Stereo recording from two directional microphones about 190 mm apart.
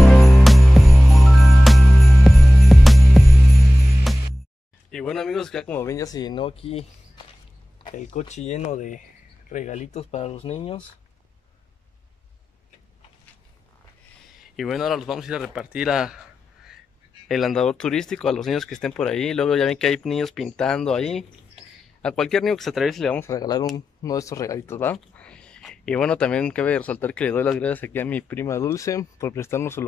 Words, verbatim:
Y bueno amigos, ya como ven ya se llenó aquí el coche lleno de regalitos para los niños. Y bueno, ahora los vamos a ir a repartir a el andador turístico, a los niños que estén por ahí. Luego ya ven que hay niños pintando ahí. A cualquier niño que se atraviese le vamos a regalar un, uno de estos regalitos, ¿va? Y bueno, también cabe resaltar que le doy las gracias aquí a mi prima Dulce por prestarnos su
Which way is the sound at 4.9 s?
5° left (ahead or behind).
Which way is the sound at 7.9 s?
40° left (ahead or behind).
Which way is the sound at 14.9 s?
Centre (ahead or behind).